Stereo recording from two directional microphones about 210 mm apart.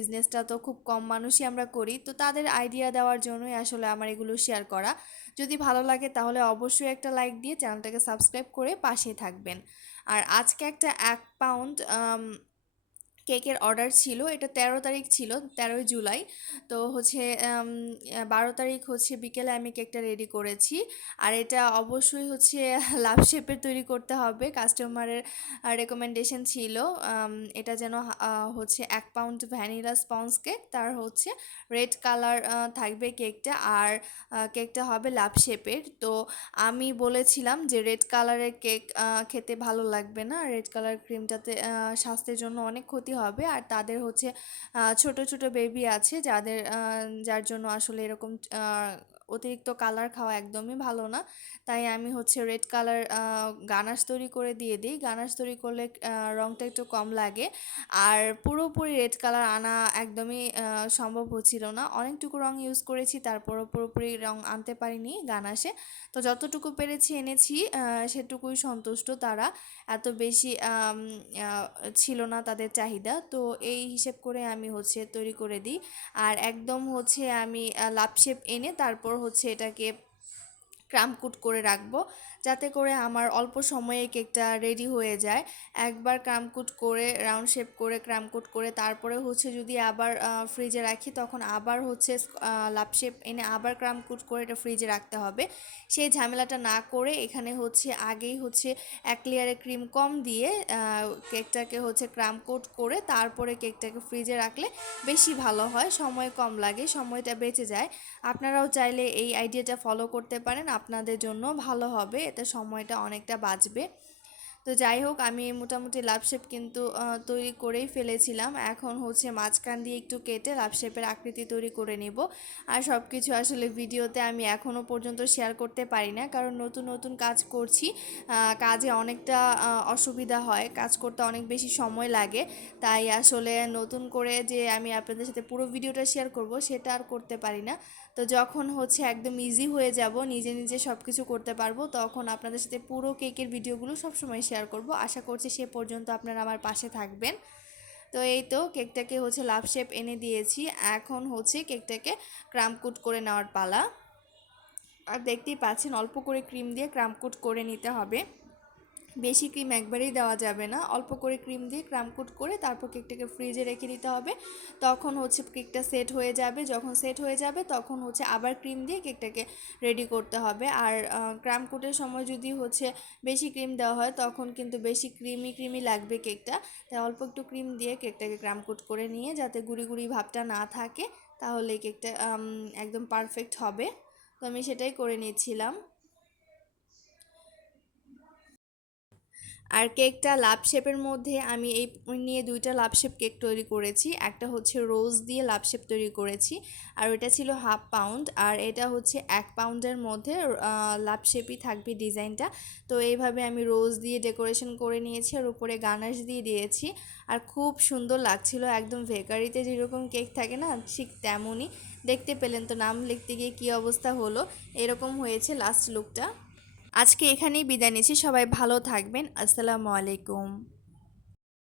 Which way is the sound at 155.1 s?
35° left (ahead or behind).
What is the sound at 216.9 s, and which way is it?
A woman's voice, 50° left (ahead or behind).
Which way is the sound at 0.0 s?
45° left (ahead or behind).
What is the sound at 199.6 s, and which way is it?
A woman's voice, 35° left (ahead or behind).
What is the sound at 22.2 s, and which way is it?
A woman's voice, 45° left (ahead or behind).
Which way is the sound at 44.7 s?
45° left (ahead or behind).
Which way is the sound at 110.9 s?
40° left (ahead or behind).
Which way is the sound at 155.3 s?
35° left (ahead or behind).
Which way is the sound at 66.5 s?
45° left (ahead or behind).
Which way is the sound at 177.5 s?
30° left (ahead or behind).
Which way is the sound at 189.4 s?
35° left (ahead or behind).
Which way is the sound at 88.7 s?
40° left (ahead or behind).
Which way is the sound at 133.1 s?
40° left (ahead or behind).